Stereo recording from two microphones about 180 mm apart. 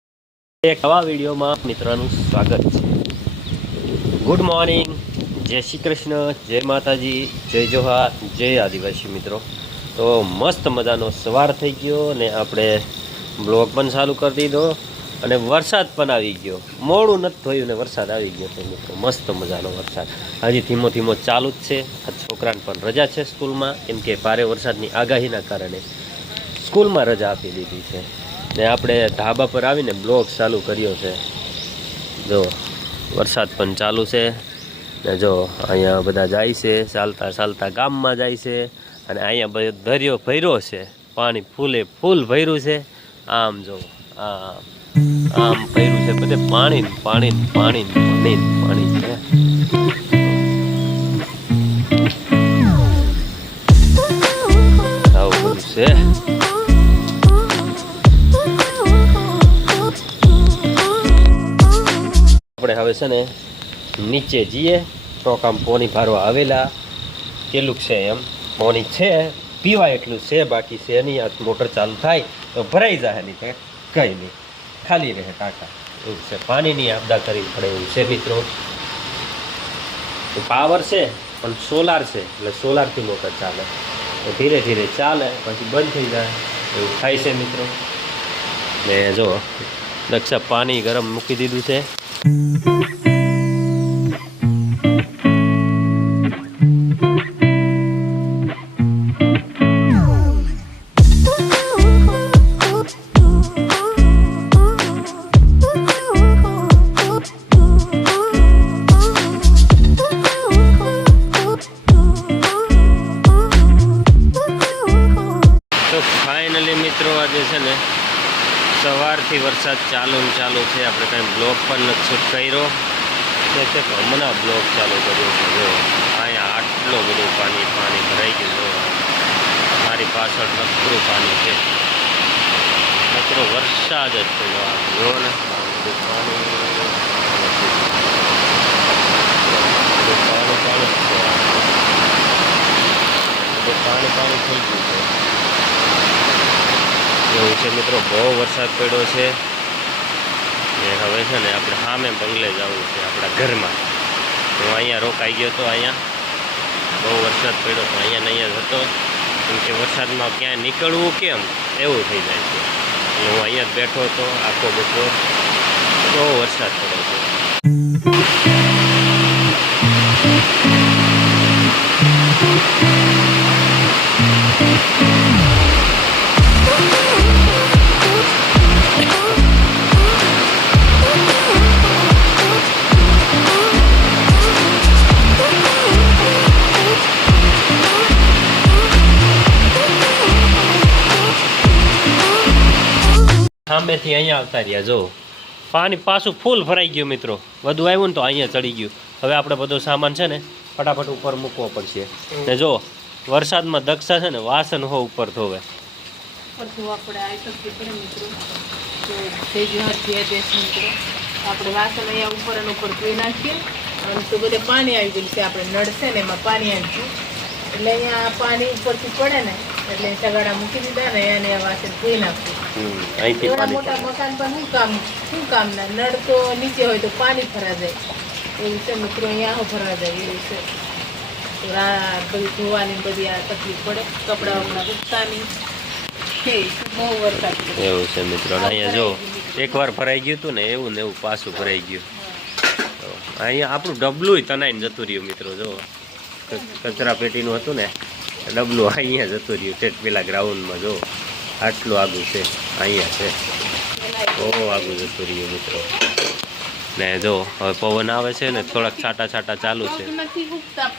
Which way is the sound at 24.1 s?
5° right (ahead or behind).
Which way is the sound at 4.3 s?
10° right (ahead or behind).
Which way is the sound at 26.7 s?
15° right (ahead or behind).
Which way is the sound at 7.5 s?
20° right (ahead or behind).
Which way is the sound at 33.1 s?
10° right (ahead or behind).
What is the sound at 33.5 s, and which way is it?
Speech, centre (ahead or behind).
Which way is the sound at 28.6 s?
5° right (ahead or behind).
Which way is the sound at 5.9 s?
15° right (ahead or behind).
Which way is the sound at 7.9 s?
Centre (ahead or behind).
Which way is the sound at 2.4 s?
20° right (ahead or behind).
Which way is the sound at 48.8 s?
Centre (ahead or behind).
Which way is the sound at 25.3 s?
20° right (ahead or behind).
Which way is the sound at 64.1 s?
15° right (ahead or behind).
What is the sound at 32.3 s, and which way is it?
Speech, 30° right (ahead or behind).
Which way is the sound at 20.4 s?
15° right (ahead or behind).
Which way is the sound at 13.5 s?
5° right (ahead or behind).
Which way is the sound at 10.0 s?
5° right (ahead or behind).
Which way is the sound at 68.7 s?
10° right (ahead or behind).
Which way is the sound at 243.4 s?
15° right (ahead or behind).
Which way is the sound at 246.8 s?
15° right (ahead or behind).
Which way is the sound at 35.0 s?
20° left (ahead or behind).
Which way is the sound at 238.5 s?
5° right (ahead or behind).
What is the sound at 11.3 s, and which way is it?
Speech, 20° right (ahead or behind).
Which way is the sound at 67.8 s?
35° right (ahead or behind).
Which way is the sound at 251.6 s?
15° right (ahead or behind).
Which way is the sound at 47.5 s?
Centre (ahead or behind).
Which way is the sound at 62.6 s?
15° right (ahead or behind).